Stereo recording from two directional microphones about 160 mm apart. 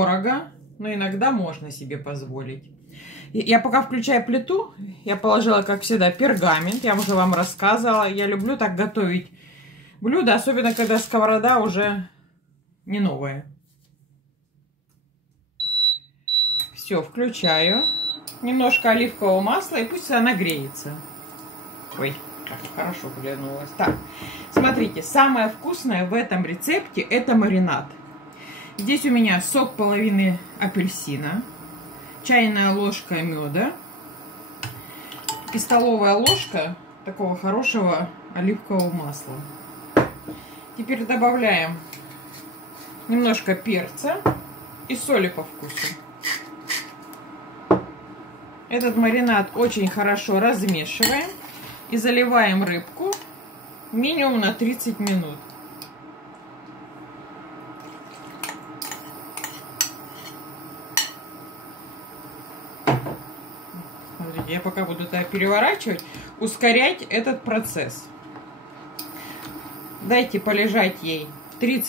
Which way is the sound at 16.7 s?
45° left (ahead or behind).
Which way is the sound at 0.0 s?
55° left (ahead or behind).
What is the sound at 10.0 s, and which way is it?
Speech, 45° left (ahead or behind).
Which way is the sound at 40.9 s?
60° left (ahead or behind).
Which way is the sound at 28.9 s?
55° left (ahead or behind).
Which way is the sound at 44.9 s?
55° left (ahead or behind).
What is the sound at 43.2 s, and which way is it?
Speech, 70° left (ahead or behind).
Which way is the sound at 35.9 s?
55° left (ahead or behind).